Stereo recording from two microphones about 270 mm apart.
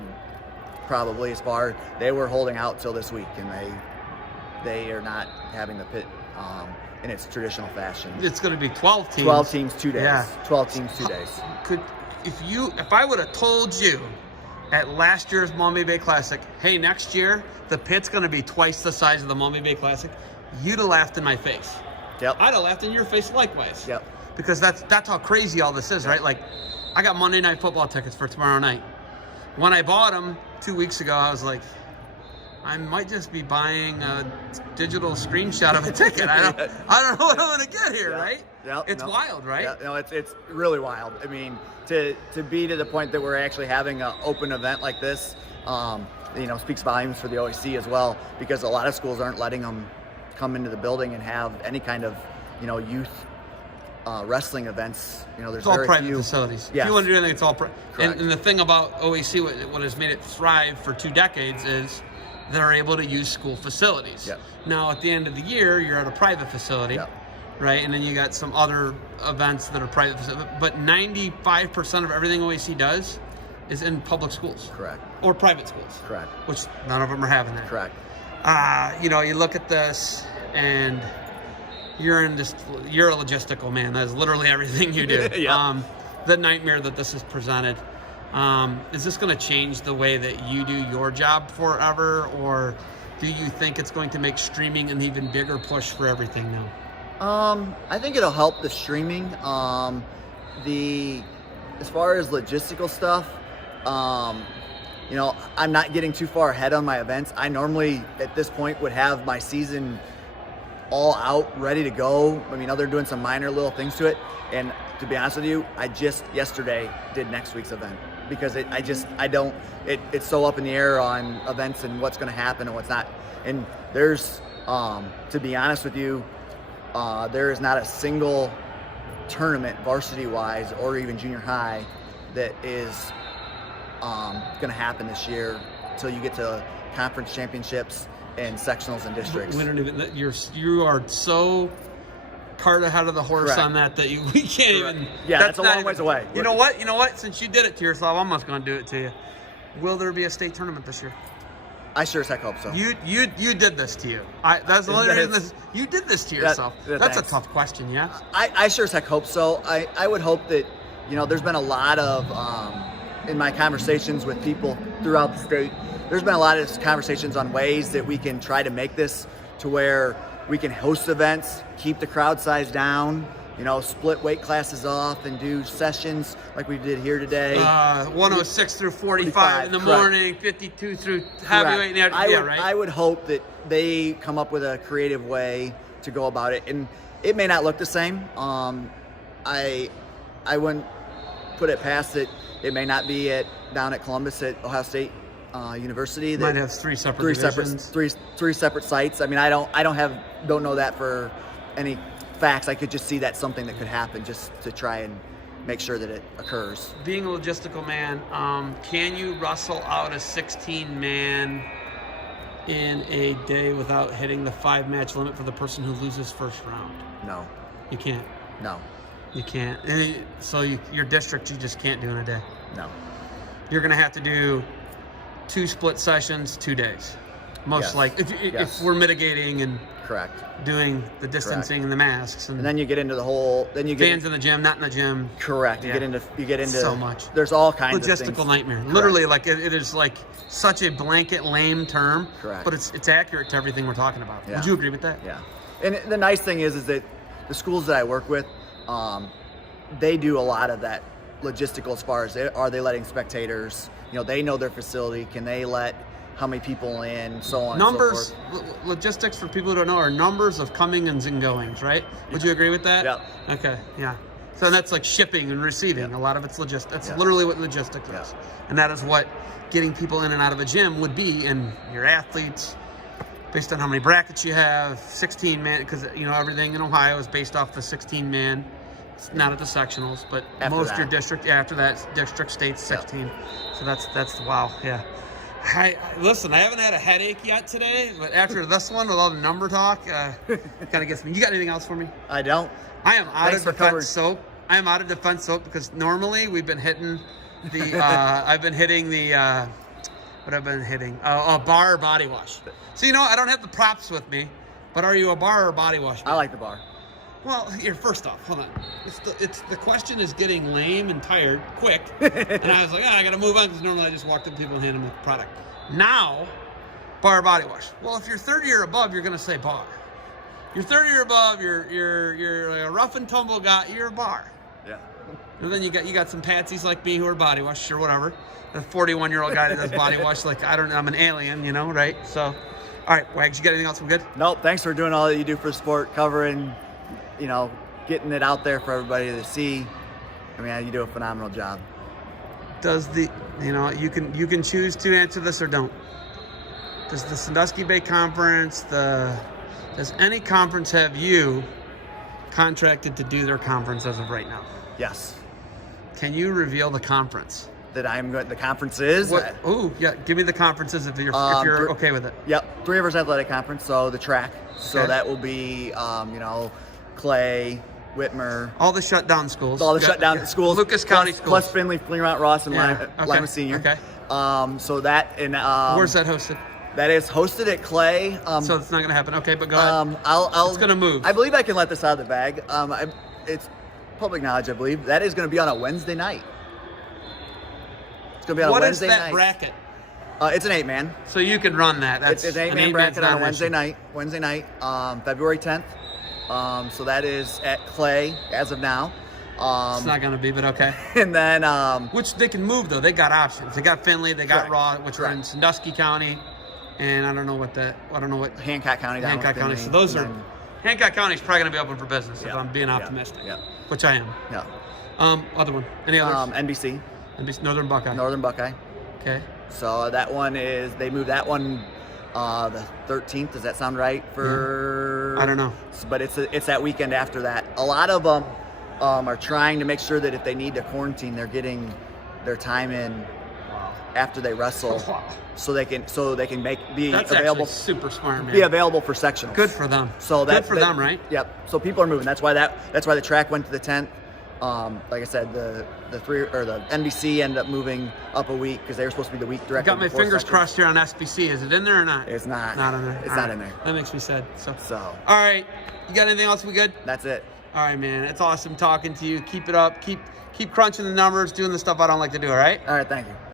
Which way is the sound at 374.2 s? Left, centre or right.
Centre.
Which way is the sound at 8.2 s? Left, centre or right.
Centre.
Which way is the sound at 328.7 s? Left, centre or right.
Centre.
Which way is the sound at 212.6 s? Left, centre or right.
Centre.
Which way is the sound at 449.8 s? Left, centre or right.
Centre.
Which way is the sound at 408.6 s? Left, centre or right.
Centre.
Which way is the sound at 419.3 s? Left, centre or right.
Centre.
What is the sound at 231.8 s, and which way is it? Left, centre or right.
Speech, centre.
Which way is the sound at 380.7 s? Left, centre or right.
Centre.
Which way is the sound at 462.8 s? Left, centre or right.
Centre.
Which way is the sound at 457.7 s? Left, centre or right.
Centre.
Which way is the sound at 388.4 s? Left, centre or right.
Centre.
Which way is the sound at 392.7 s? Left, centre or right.
Centre.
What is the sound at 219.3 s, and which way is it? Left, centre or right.
A man's voice, centre.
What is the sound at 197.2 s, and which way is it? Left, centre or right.
A man's voice, centre.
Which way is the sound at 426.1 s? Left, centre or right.
Centre.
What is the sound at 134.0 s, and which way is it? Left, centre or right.
Speech, centre.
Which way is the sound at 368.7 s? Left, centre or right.
Centre.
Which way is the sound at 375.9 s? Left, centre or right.
Centre.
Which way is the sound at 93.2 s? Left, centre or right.
Centre.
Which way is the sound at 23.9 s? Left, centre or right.
Centre.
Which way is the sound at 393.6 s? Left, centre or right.
Centre.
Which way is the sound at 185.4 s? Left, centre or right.
Centre.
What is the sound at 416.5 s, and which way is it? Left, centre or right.
A man's voice, centre.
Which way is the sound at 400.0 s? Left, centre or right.
Centre.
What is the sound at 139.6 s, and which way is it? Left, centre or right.
A man's voice, centre.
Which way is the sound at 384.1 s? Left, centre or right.
Centre.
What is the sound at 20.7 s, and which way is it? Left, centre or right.
A man's voice, centre.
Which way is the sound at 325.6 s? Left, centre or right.
Centre.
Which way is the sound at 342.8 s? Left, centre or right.
Centre.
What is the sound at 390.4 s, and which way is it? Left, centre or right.
A man's voice, centre.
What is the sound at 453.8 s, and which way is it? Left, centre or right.
A man's voice, right.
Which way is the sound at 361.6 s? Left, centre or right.
Centre.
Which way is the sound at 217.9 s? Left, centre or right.
Right.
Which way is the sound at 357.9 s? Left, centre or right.
Centre.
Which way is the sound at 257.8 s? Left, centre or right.
Centre.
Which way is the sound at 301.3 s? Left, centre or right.
Centre.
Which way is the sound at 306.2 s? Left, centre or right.
Centre.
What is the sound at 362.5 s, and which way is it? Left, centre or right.
A man's voice, centre.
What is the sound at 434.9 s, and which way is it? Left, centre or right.
A man's voice, centre.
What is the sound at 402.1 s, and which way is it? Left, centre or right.
A man's voice, centre.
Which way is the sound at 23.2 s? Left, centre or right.
Right.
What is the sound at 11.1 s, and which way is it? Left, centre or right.
A man's voice, centre.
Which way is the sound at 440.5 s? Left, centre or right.
Centre.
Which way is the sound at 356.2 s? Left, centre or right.
Centre.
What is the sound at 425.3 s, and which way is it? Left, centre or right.
A man's voice, centre.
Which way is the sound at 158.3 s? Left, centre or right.
Centre.